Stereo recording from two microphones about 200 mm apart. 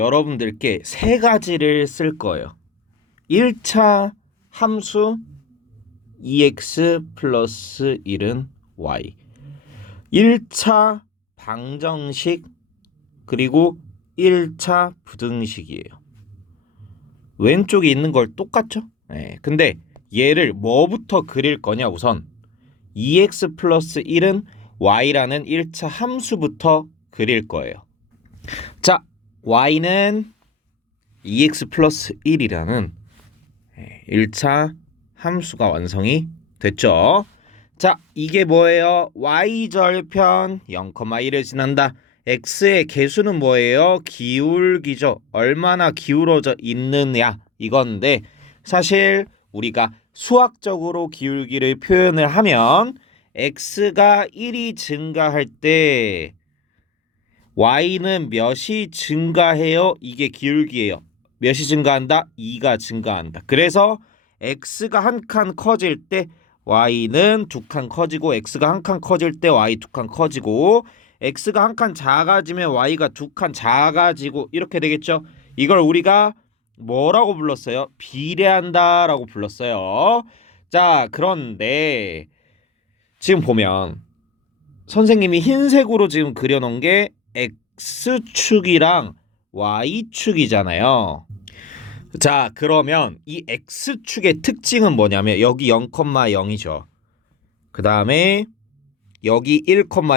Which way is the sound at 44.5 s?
60° left (ahead or behind).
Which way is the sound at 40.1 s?
45° left (ahead or behind).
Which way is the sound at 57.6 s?
35° left (ahead or behind).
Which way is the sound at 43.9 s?
40° left (ahead or behind).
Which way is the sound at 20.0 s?
40° left (ahead or behind).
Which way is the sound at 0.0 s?
40° left (ahead or behind).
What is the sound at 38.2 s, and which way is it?
Speech, 60° left (ahead or behind).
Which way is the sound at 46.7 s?
25° left (ahead or behind).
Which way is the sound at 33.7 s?
45° left (ahead or behind).